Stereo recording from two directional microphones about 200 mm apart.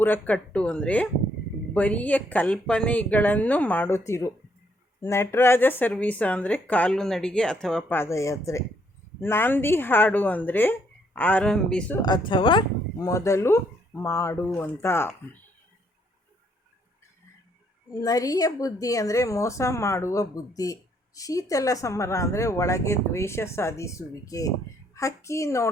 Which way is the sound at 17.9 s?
20° left (ahead or behind).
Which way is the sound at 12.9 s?
15° left (ahead or behind).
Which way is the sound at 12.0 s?
25° left (ahead or behind).